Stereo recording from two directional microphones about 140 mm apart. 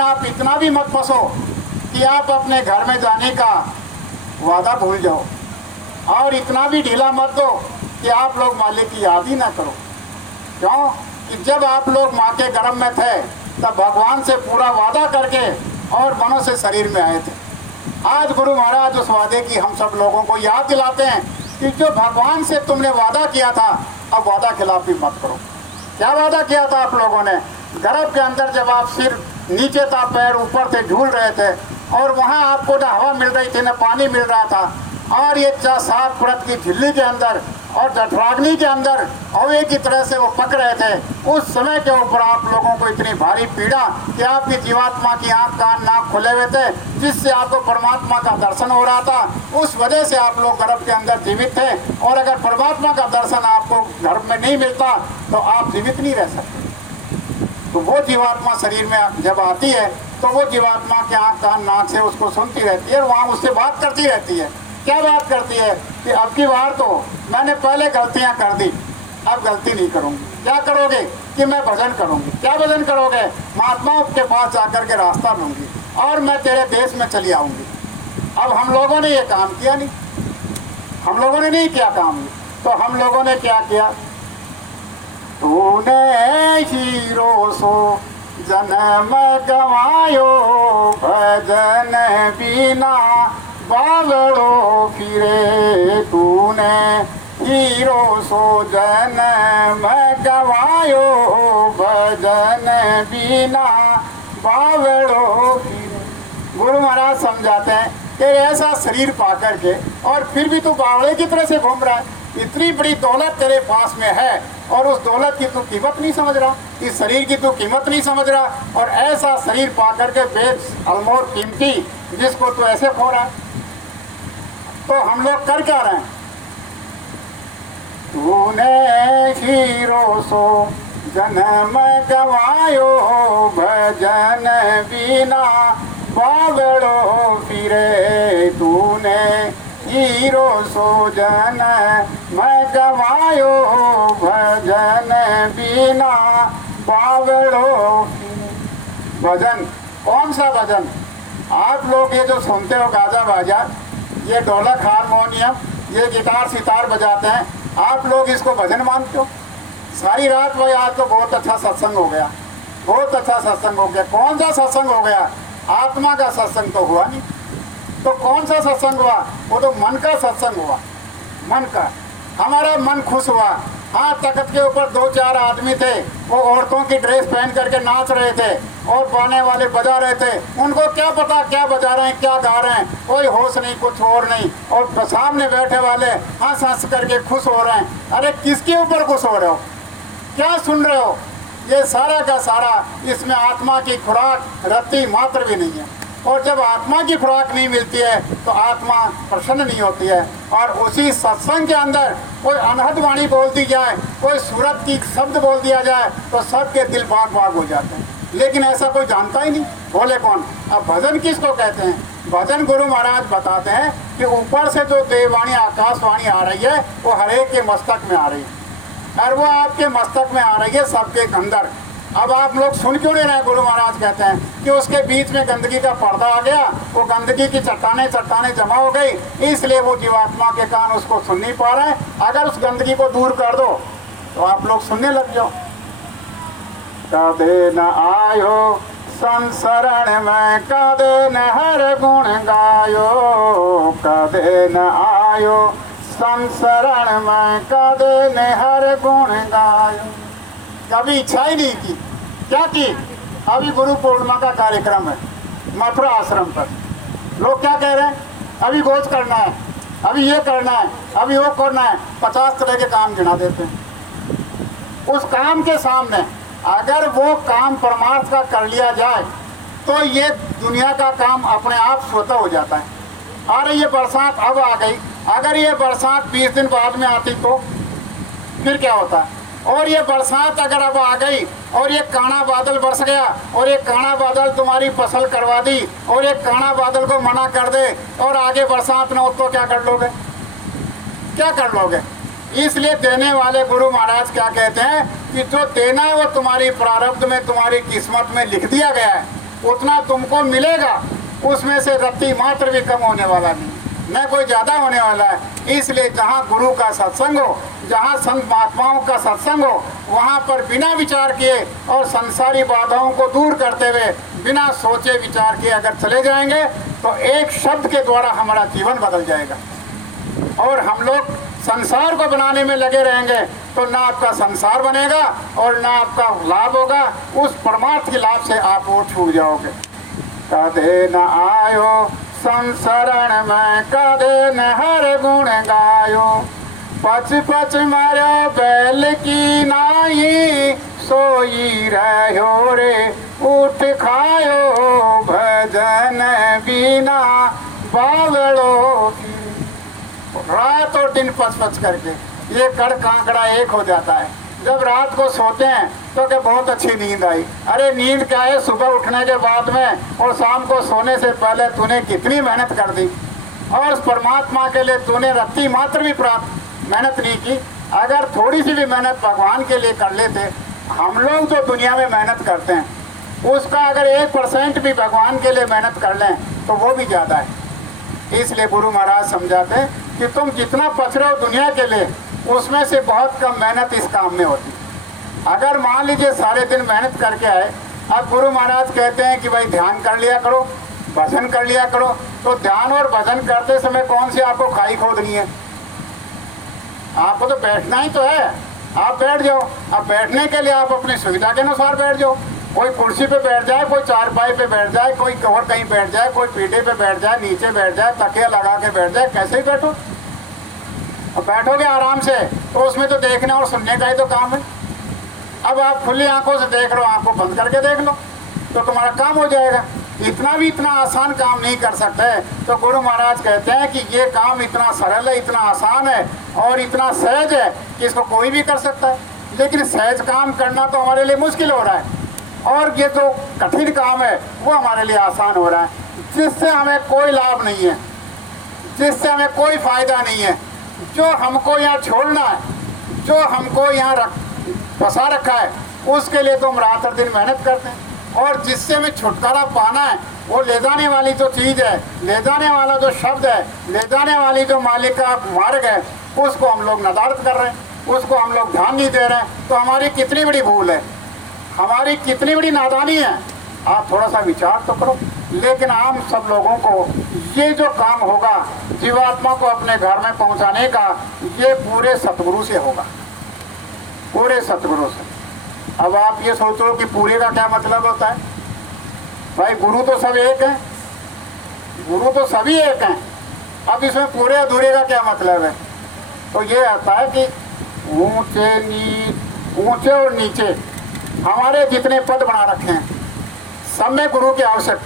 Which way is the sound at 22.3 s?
65° left (ahead or behind).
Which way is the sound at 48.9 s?
65° left (ahead or behind).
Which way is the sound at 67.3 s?
65° left (ahead or behind).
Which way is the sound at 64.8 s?
60° left (ahead or behind).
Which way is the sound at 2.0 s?
65° left (ahead or behind).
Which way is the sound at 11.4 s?
65° left (ahead or behind).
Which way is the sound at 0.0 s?
65° left (ahead or behind).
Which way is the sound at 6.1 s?
65° left (ahead or behind).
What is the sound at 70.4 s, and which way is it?
A man's voice, 65° left (ahead or behind).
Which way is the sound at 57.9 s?
65° left (ahead or behind).